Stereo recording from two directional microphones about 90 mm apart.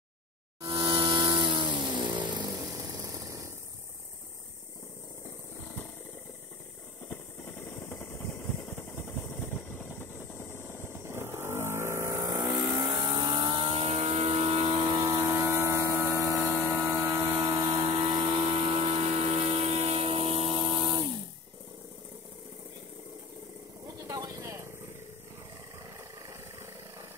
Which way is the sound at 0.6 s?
60° right (ahead or behind).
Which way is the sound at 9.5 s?
20° right (ahead or behind).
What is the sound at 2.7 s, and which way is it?
Vehicle, 35° right (ahead or behind).